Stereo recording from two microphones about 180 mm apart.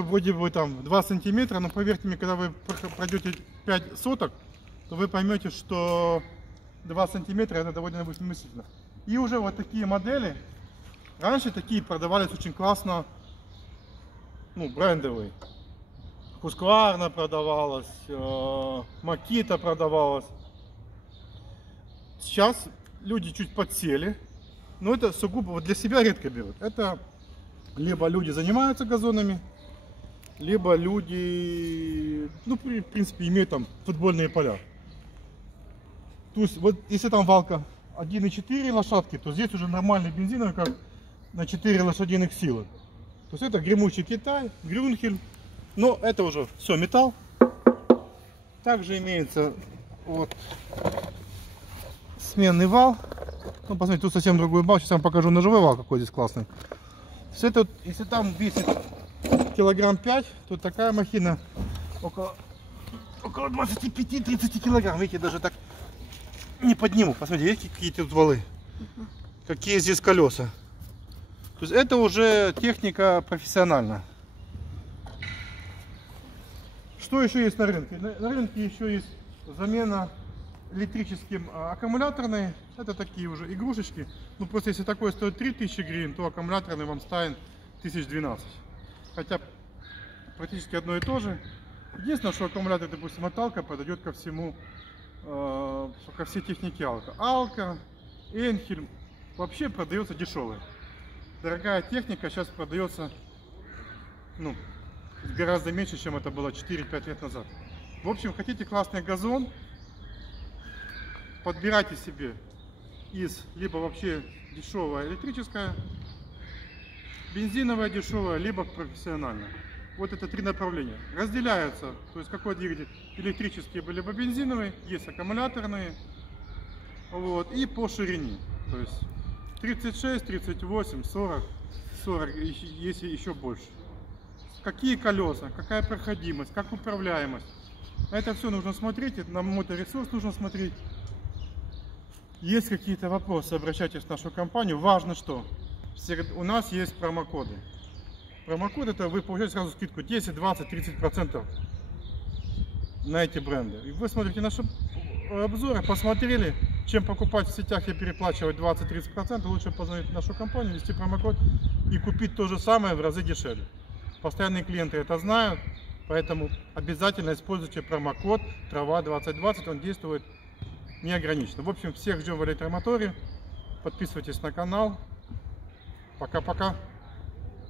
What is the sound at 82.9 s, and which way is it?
Speech, centre (ahead or behind).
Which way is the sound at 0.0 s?
15° left (ahead or behind).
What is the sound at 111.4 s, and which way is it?
A man's voice, centre (ahead or behind).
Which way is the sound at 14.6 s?
10° left (ahead or behind).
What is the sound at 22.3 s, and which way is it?
Speech, 10° left (ahead or behind).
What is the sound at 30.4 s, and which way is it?
Speech, 25° right (ahead or behind).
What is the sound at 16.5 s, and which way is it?
Speech, 10° left (ahead or behind).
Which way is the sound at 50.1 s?
40° right (ahead or behind).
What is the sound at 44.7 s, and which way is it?
Speech, 40° right (ahead or behind).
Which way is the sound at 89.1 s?
Centre (ahead or behind).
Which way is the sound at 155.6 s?
Centre (ahead or behind).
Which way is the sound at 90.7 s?
5° left (ahead or behind).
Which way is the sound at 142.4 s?
15° right (ahead or behind).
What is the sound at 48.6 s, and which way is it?
Speech, 60° right (ahead or behind).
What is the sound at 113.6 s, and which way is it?
A man's voice, centre (ahead or behind).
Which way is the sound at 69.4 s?
Centre (ahead or behind).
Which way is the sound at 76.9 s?
15° right (ahead or behind).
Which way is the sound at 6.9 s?
10° left (ahead or behind).